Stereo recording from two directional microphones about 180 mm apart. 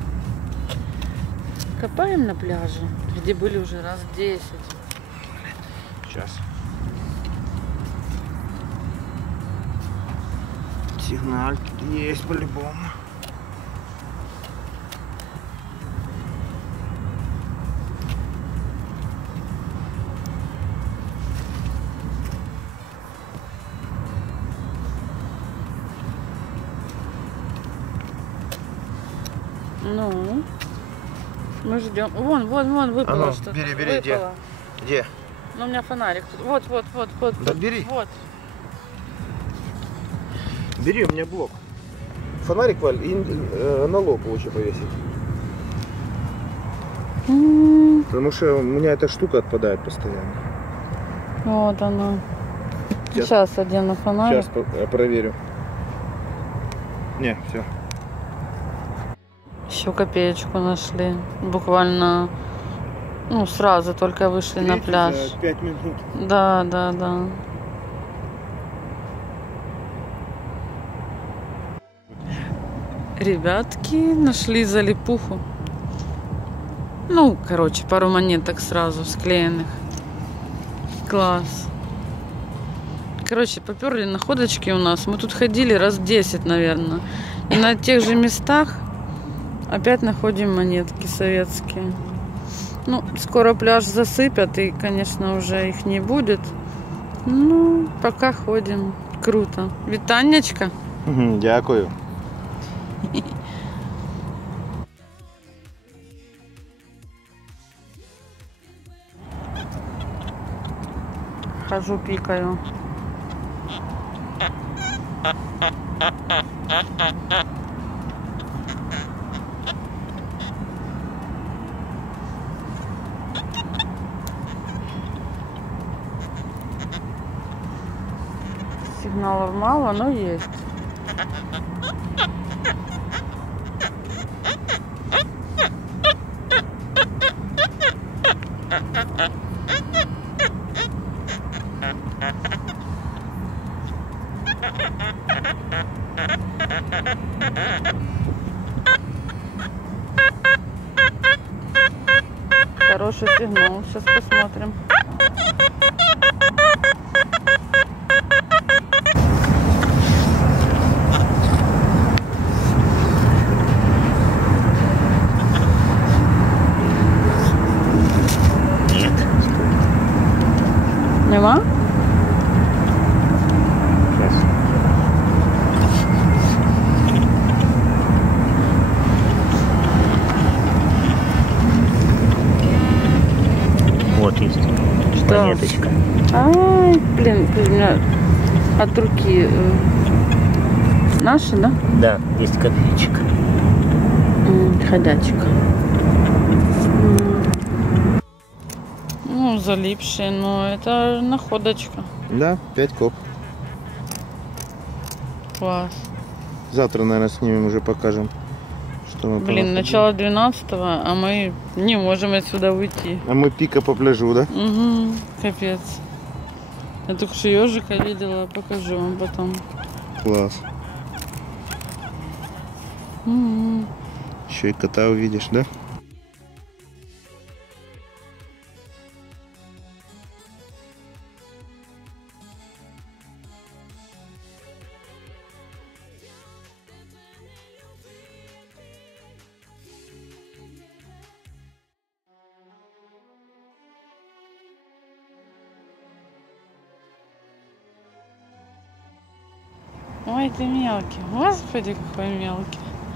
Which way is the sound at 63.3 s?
5° right (ahead or behind).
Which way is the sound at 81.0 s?
5° left (ahead or behind).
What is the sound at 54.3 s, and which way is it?
Speech, 35° right (ahead or behind).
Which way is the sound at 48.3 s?
15° right (ahead or behind).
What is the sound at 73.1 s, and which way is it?
Speech, centre (ahead or behind).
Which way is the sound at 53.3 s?
10° left (ahead or behind).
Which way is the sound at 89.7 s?
15° right (ahead or behind).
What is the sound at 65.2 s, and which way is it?
Speech, 45° right (ahead or behind).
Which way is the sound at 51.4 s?
15° left (ahead or behind).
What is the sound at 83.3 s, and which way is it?
Speech, centre (ahead or behind).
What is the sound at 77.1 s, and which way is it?
Speech, 5° left (ahead or behind).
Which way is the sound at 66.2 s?
5° right (ahead or behind).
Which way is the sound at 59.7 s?
5° right (ahead or behind).